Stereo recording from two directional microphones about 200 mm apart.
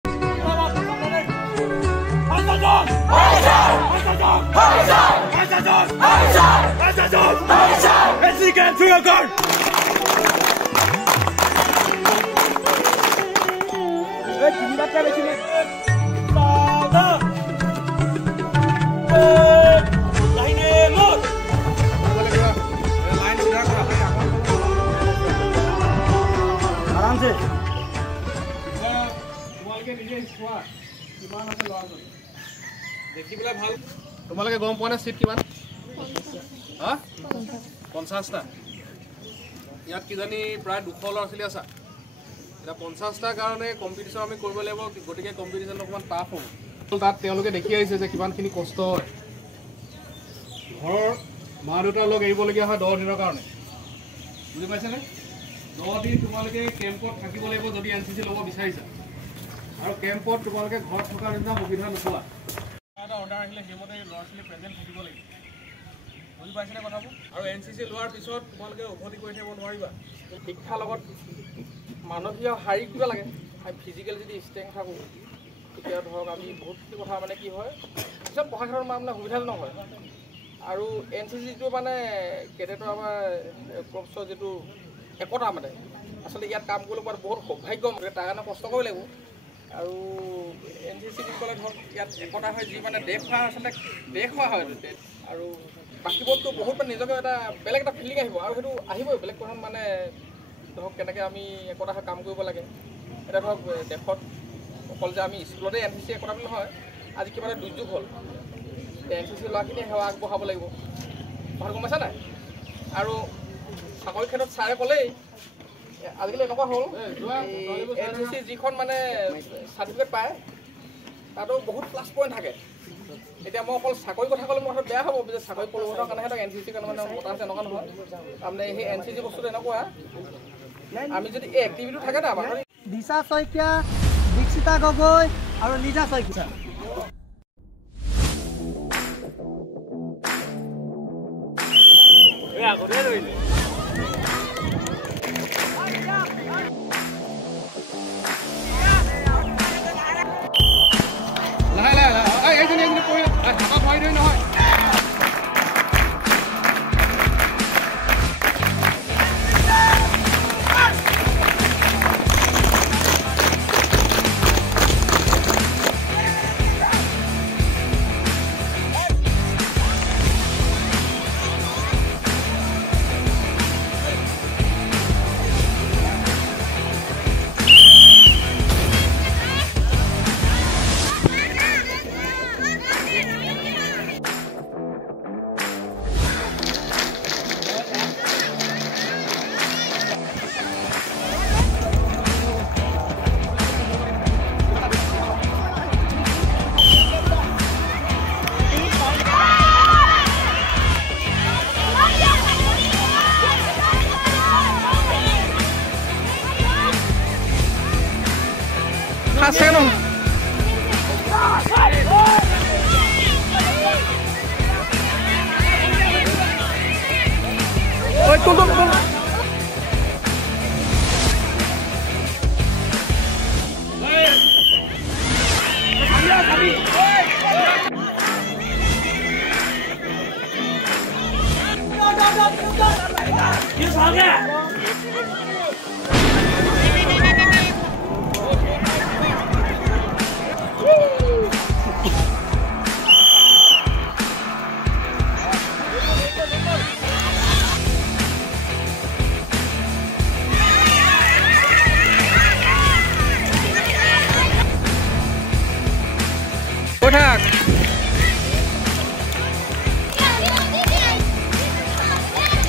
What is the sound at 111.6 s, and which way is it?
Speech, 5° right (ahead or behind).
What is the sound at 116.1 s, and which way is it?
Speech, 5° right (ahead or behind).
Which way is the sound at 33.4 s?
45° left (ahead or behind).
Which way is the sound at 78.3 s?
5° right (ahead or behind).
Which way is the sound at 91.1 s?
35° right (ahead or behind).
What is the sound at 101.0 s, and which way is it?
Speech, centre (ahead or behind).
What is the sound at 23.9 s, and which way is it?
Music, centre (ahead or behind).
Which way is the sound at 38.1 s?
Centre (ahead or behind).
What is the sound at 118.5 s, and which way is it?
A man's voice, 25° right (ahead or behind).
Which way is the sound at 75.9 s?
10° right (ahead or behind).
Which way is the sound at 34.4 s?
Centre (ahead or behind).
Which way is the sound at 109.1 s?
5° right (ahead or behind).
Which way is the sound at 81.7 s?
Centre (ahead or behind).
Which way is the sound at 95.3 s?
40° right (ahead or behind).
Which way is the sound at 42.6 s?
Centre (ahead or behind).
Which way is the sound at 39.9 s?
5° left (ahead or behind).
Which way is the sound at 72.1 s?
5° right (ahead or behind).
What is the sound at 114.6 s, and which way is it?
Speech, 5° right (ahead or behind).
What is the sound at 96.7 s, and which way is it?
Speech, centre (ahead or behind).